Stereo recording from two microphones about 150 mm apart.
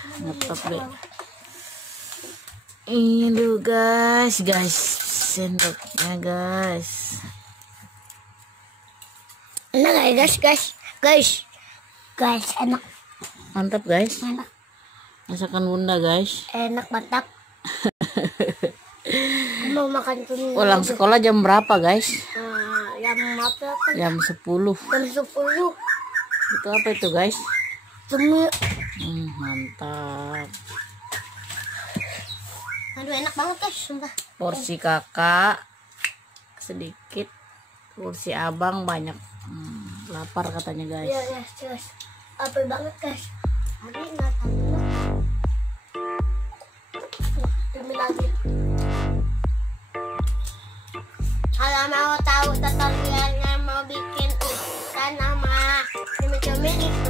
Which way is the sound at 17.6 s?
25° right (ahead or behind).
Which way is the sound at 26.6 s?
20° right (ahead or behind).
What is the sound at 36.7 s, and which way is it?
Speech, 15° right (ahead or behind).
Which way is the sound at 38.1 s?
5° right (ahead or behind).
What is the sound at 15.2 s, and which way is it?
Speech, 35° right (ahead or behind).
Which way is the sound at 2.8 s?
25° right (ahead or behind).